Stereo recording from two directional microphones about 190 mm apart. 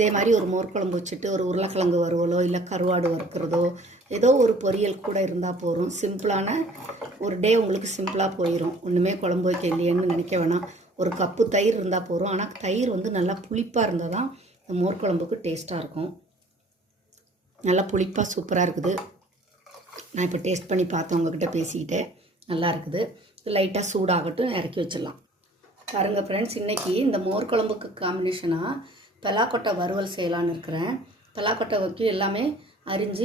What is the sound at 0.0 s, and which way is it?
Speech, 40° right (ahead or behind).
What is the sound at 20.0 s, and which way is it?
Speech, 40° right (ahead or behind).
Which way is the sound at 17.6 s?
35° right (ahead or behind).